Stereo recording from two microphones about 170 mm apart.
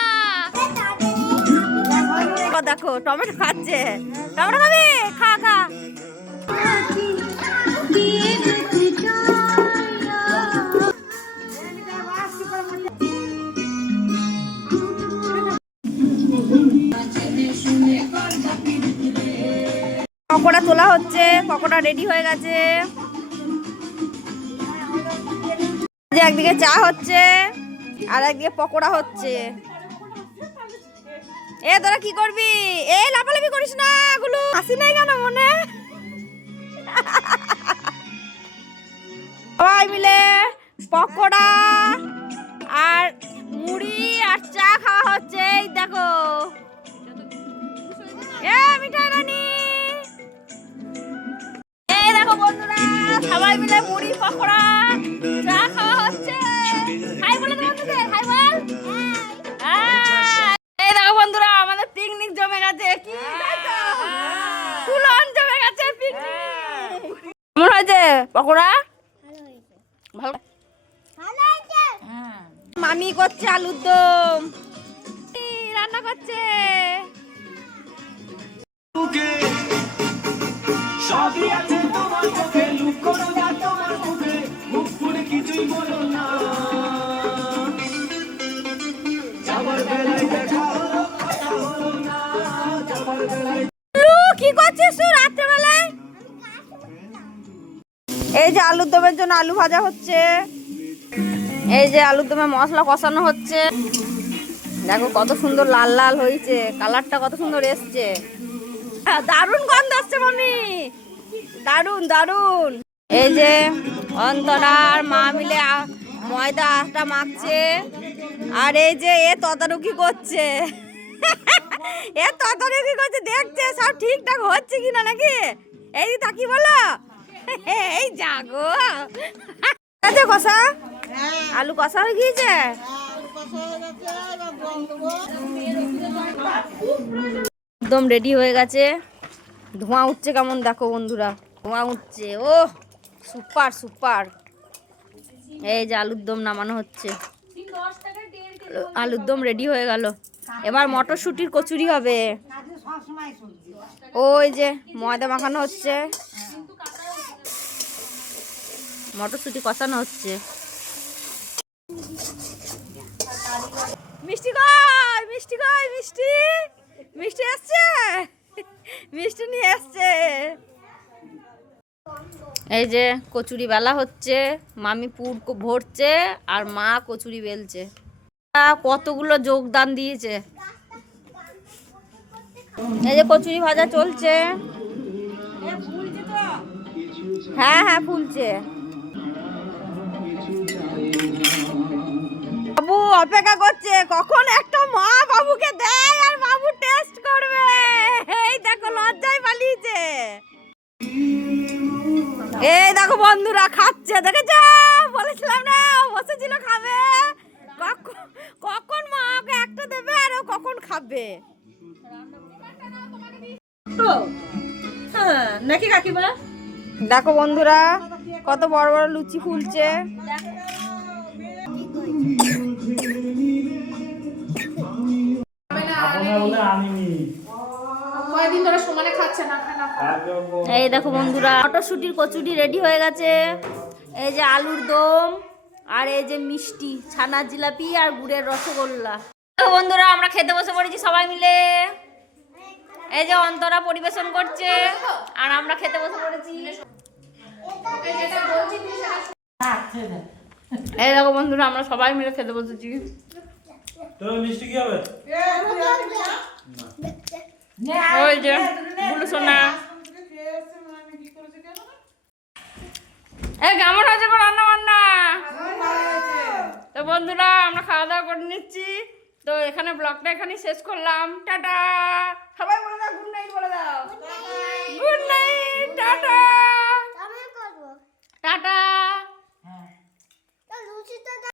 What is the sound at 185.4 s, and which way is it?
Chatter, 30° right (ahead or behind).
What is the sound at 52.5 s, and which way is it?
Music, 5° right (ahead or behind).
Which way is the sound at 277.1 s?
20° right (ahead or behind).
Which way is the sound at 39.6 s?
10° left (ahead or behind).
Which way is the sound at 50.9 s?
15° left (ahead or behind).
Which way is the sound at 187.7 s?
10° left (ahead or behind).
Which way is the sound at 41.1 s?
5° left (ahead or behind).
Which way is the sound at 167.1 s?
Centre (ahead or behind).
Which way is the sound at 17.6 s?
60° right (ahead or behind).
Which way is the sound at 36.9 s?
15° left (ahead or behind).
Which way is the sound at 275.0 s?
10° left (ahead or behind).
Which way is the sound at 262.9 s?
5° left (ahead or behind).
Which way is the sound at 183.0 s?
Centre (ahead or behind).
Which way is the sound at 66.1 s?
10° right (ahead or behind).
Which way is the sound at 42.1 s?
10° right (ahead or behind).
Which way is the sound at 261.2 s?
10° left (ahead or behind).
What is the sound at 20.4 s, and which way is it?
Speech, 5° left (ahead or behind).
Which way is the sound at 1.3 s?
25° right (ahead or behind).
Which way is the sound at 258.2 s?
5° left (ahead or behind).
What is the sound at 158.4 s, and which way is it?
Frying, 10° left (ahead or behind).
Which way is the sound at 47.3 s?
35° left (ahead or behind).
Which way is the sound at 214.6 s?
65° right (ahead or behind).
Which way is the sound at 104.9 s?
10° left (ahead or behind).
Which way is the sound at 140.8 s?
5° left (ahead or behind).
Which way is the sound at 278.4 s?
5° left (ahead or behind).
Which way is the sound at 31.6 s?
5° left (ahead or behind).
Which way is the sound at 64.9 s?
5° left (ahead or behind).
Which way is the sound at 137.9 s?
5° left (ahead or behind).